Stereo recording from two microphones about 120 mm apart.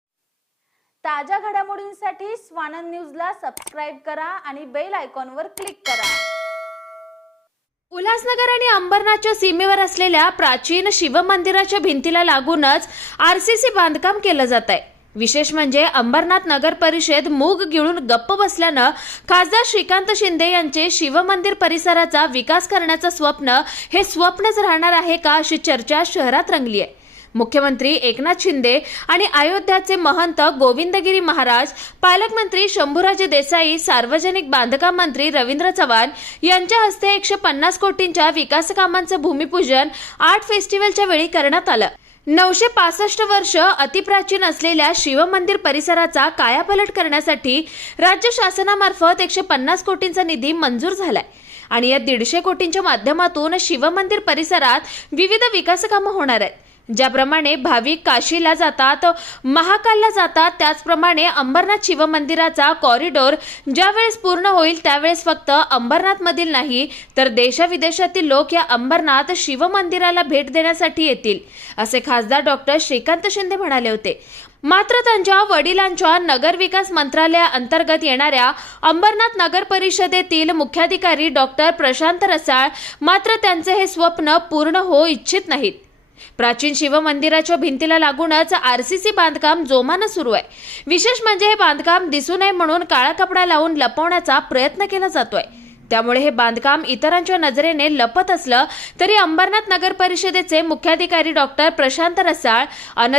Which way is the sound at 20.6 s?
15° left (ahead or behind).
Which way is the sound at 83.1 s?
10° left (ahead or behind).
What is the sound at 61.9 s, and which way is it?
A woman's voice, 15° left (ahead or behind).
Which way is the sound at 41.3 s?
15° left (ahead or behind).